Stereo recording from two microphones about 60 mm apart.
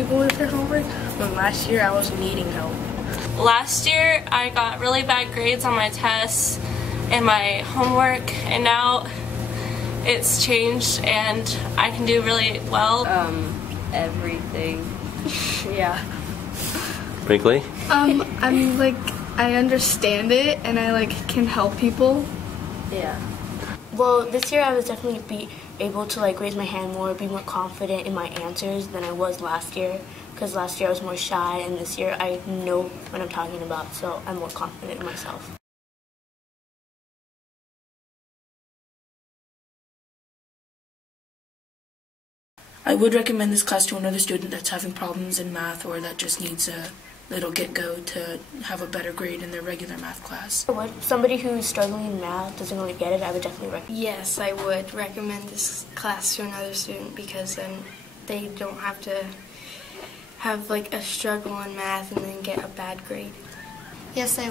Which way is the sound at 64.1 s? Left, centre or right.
Centre.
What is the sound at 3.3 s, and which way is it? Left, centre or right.
A woman's voice, centre.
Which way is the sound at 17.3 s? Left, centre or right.
Centre.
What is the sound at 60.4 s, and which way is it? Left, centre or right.
Speech, centre.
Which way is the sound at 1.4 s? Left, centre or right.
Centre.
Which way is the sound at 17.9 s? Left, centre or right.
Centre.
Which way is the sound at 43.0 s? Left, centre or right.
Centre.